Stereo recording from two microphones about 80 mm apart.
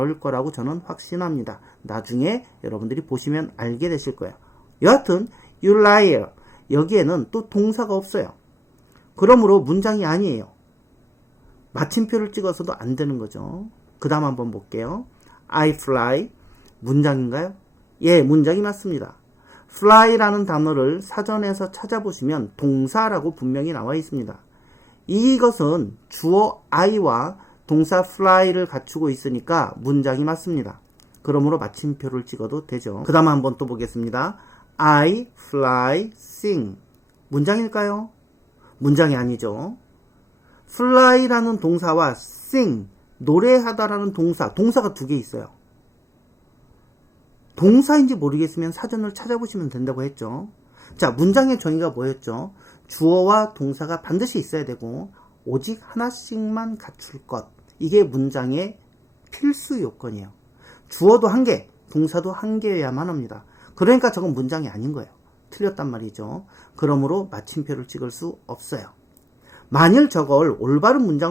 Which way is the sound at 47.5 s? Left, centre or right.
Left.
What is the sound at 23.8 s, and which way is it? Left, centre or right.
Speech, left.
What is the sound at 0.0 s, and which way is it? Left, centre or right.
Speech, left.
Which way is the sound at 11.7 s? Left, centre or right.
Left.